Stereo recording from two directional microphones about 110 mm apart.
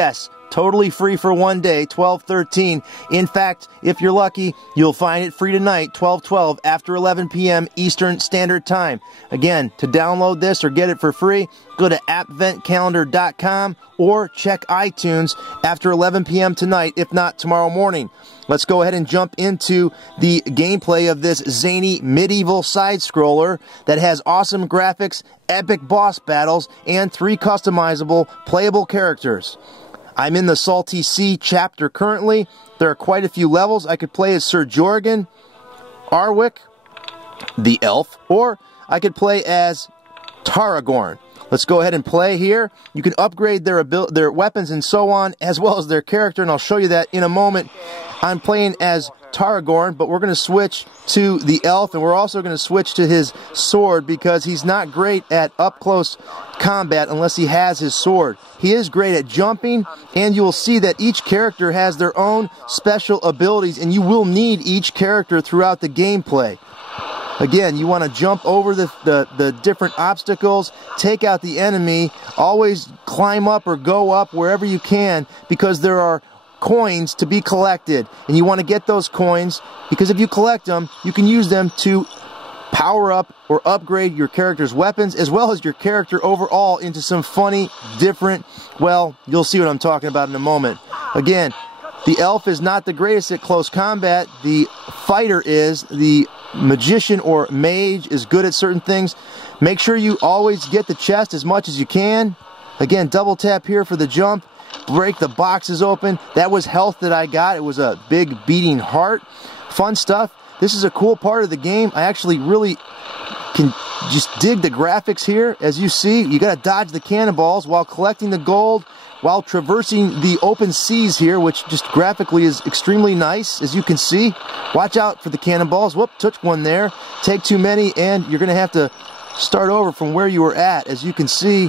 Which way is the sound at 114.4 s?
40° right (ahead or behind).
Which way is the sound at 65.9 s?
40° right (ahead or behind).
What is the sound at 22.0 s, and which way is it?
Speech, 40° right (ahead or behind).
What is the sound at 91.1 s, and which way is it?
Speech, 40° right (ahead or behind).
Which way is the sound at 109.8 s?
40° right (ahead or behind).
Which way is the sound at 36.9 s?
10° left (ahead or behind).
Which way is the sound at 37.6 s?
40° right (ahead or behind).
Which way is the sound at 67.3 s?
40° right (ahead or behind).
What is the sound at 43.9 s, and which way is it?
Speech, 40° right (ahead or behind).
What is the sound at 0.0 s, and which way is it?
Speech, 40° right (ahead or behind).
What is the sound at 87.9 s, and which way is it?
Speech, 40° right (ahead or behind).